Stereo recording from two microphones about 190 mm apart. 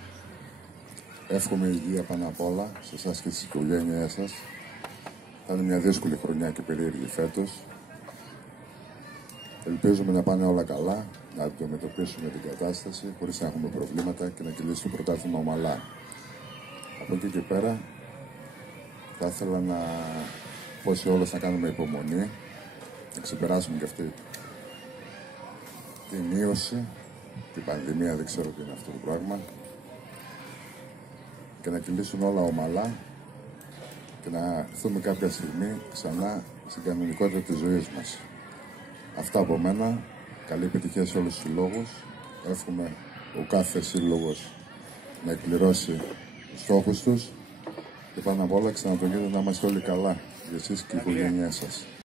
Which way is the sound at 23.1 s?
55° right (ahead or behind).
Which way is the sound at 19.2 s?
50° right (ahead or behind).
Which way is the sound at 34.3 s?
55° right (ahead or behind).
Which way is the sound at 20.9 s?
55° right (ahead or behind).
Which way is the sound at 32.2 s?
30° right (ahead or behind).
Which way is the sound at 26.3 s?
55° right (ahead or behind).